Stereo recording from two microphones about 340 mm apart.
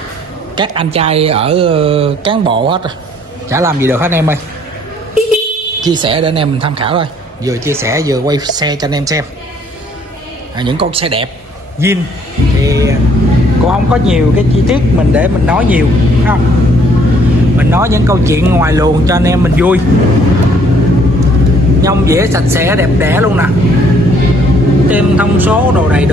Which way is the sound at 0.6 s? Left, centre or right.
Centre.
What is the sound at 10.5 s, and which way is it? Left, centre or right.
A man's voice, centre.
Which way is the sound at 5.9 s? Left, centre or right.
Centre.